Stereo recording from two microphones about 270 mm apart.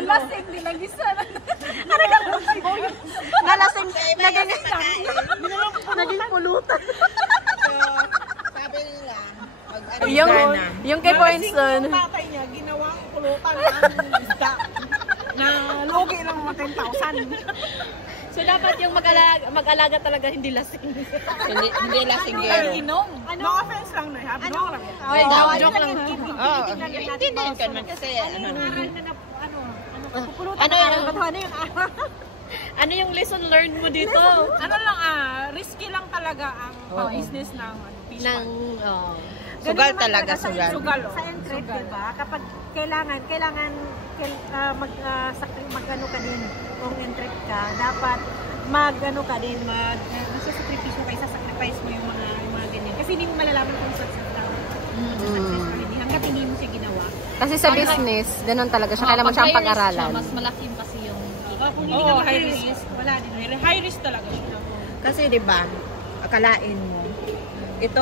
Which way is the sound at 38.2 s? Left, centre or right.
Left.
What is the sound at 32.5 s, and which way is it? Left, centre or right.
A woman's voice, left.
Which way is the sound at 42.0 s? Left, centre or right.
Centre.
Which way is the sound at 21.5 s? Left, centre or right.
Centre.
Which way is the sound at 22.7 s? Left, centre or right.
Centre.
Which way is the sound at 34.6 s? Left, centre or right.
Centre.